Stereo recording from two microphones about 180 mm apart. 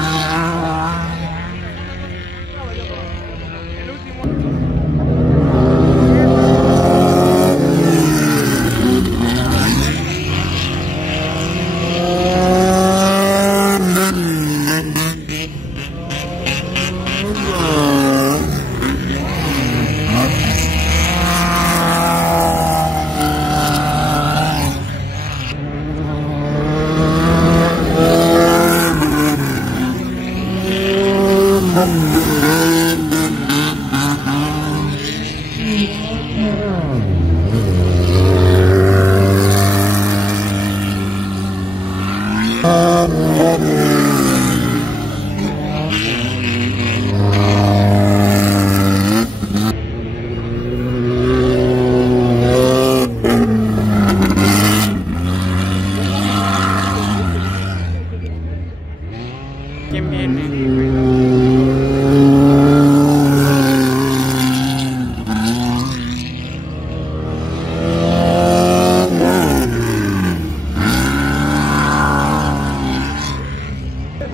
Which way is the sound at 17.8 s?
30° right (ahead or behind).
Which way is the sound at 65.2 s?
30° right (ahead or behind).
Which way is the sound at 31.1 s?
25° right (ahead or behind).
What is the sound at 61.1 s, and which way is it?
Vehicle, 20° right (ahead or behind).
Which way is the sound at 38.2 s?
25° right (ahead or behind).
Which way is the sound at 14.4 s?
20° right (ahead or behind).